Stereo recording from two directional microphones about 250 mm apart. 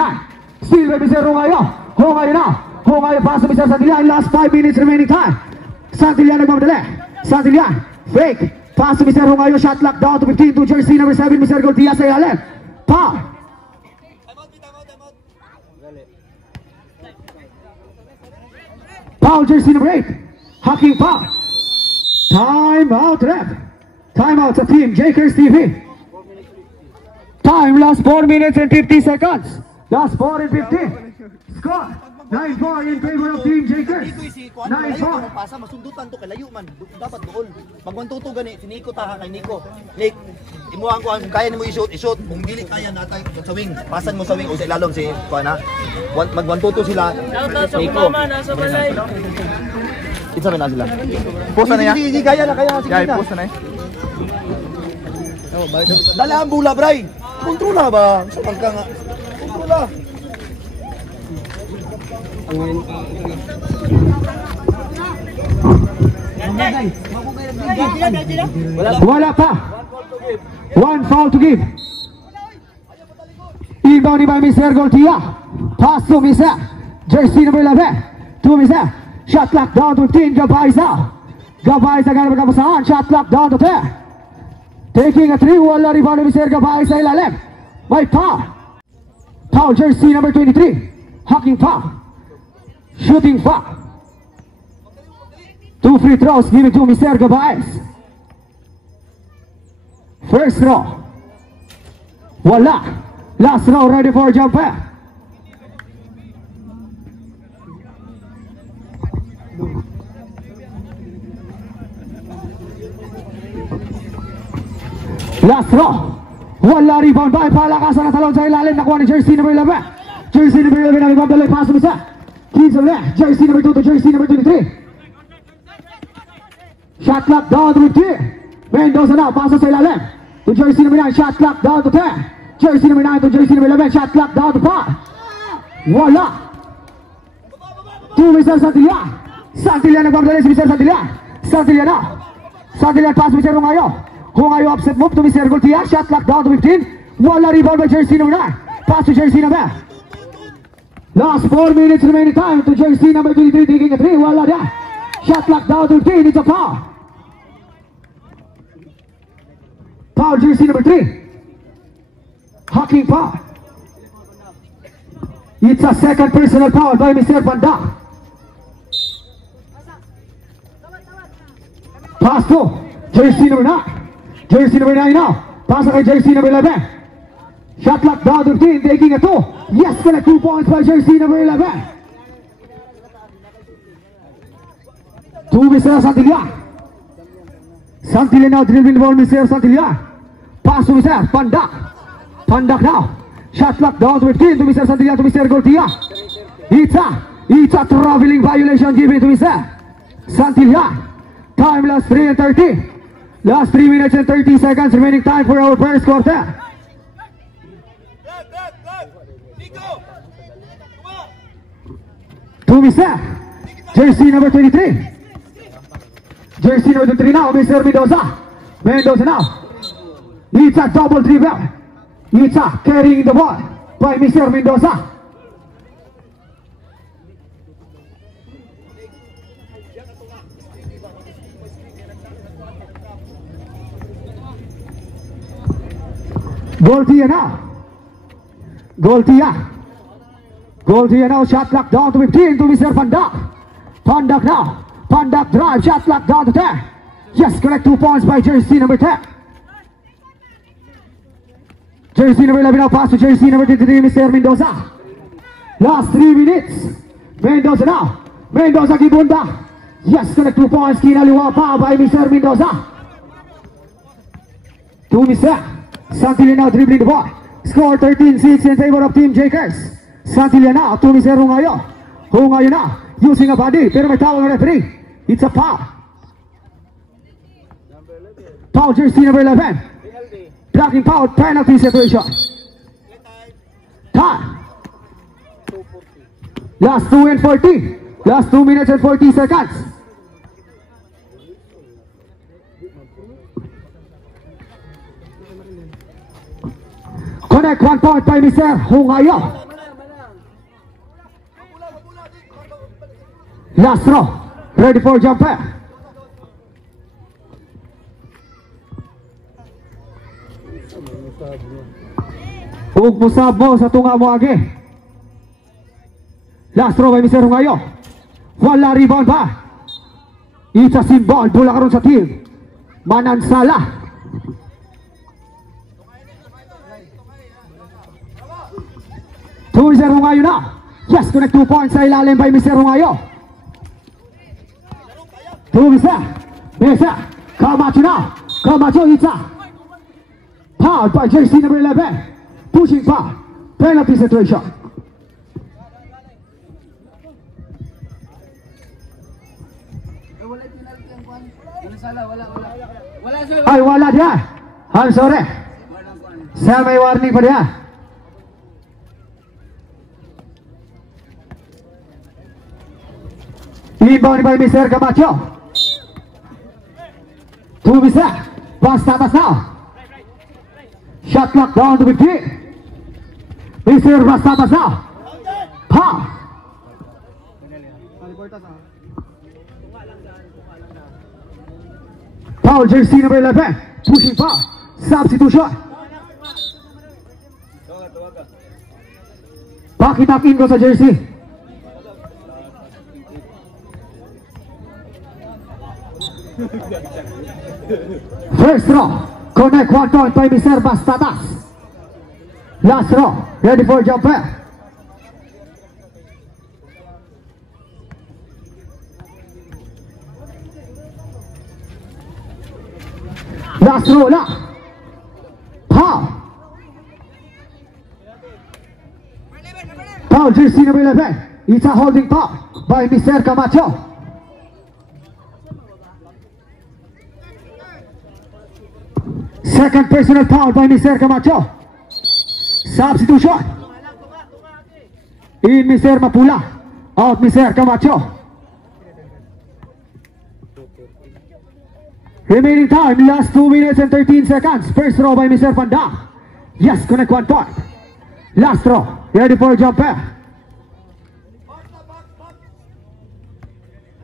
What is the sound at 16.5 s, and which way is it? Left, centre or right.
Basketball bounce, centre.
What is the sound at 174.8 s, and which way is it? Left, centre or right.
A man's voice, centre.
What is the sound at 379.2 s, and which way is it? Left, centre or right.
Run, centre.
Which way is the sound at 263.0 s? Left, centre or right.
Centre.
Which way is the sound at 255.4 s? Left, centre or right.
Centre.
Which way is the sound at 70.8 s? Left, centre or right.
Right.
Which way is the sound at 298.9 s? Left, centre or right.
Right.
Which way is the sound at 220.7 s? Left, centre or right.
Centre.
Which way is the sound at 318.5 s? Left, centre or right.
Right.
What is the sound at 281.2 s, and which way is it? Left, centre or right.
A man's voice, centre.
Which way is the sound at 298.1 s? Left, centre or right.
Centre.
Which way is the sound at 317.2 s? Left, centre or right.
Right.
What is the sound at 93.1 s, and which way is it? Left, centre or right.
A man's voice, centre.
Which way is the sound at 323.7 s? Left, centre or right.
Centre.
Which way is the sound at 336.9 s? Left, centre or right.
Centre.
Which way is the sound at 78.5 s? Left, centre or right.
Right.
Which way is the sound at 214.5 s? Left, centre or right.
Centre.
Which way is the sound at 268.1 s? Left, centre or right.
Centre.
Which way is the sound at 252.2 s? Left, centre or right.
Centre.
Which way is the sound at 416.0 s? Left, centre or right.
Centre.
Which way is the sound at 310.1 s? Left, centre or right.
Centre.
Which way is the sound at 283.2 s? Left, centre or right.
Centre.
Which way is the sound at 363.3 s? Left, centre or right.
Centre.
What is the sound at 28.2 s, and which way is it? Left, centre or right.
A man's voice, centre.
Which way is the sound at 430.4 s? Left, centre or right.
Centre.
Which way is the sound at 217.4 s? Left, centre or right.
Centre.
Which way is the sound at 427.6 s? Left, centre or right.
Centre.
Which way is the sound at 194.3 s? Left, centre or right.
Centre.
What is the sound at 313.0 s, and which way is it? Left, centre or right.
A man's voice, centre.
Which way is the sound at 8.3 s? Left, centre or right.
Centre.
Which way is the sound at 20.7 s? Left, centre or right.
Centre.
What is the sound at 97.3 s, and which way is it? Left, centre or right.
A man's voice, right.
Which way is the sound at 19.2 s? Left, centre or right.
Right.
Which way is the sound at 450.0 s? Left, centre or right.
Centre.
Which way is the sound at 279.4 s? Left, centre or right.
Right.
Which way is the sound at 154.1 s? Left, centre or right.
Right.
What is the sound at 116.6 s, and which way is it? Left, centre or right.
A man's voice, right.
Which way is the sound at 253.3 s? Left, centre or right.
Centre.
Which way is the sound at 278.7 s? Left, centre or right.
Right.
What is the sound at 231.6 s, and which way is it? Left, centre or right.
Vehicle, centre.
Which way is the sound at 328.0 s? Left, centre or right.
Centre.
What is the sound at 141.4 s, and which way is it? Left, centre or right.
A woman's voice, right.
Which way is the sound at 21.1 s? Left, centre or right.
Centre.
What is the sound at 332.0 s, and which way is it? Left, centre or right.
A man's voice, right.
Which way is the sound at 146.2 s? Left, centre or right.
Right.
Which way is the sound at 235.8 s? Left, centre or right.
Centre.